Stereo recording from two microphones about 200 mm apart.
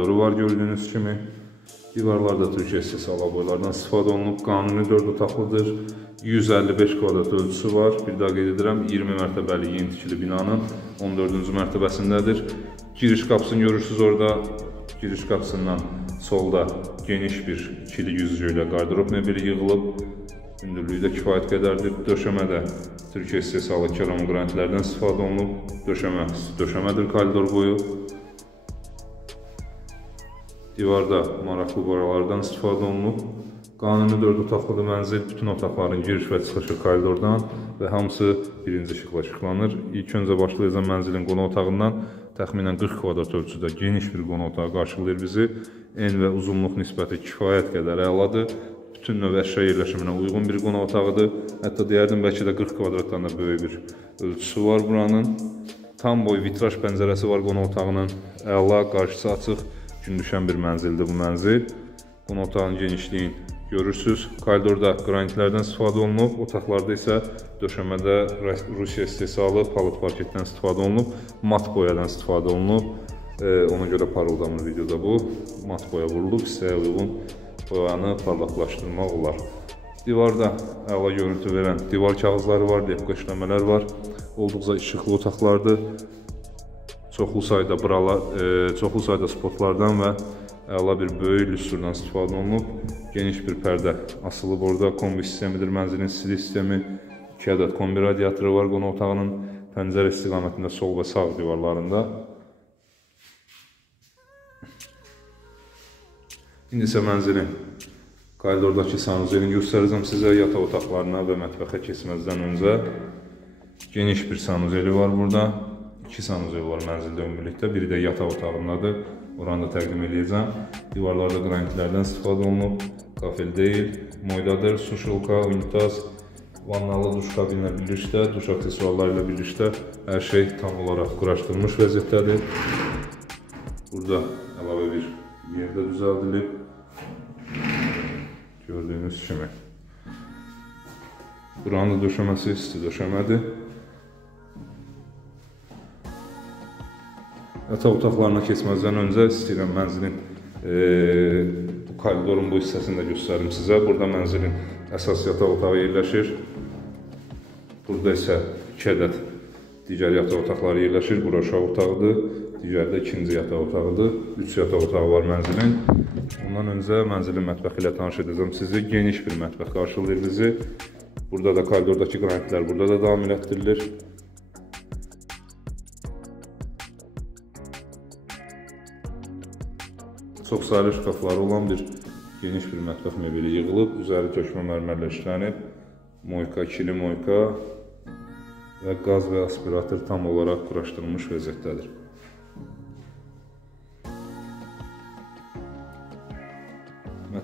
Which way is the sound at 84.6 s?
25° right (ahead or behind).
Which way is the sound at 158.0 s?
10° right (ahead or behind).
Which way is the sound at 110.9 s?
15° left (ahead or behind).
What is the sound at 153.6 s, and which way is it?
Speech, 5° left (ahead or behind).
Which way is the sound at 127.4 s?
10° left (ahead or behind).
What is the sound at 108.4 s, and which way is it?
Speech, 10° right (ahead or behind).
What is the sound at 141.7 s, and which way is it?
A man's voice, centre (ahead or behind).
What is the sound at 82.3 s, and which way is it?
Speech, 15° right (ahead or behind).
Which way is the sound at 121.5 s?
20° right (ahead or behind).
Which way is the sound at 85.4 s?
15° right (ahead or behind).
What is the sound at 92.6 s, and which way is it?
Speech, centre (ahead or behind).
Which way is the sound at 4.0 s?
Centre (ahead or behind).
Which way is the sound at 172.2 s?
5° right (ahead or behind).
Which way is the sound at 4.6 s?
15° right (ahead or behind).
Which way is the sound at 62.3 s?
Centre (ahead or behind).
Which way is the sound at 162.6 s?
15° right (ahead or behind).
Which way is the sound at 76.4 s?
15° right (ahead or behind).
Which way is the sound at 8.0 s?
Centre (ahead or behind).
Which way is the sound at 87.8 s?
Centre (ahead or behind).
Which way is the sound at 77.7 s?
Centre (ahead or behind).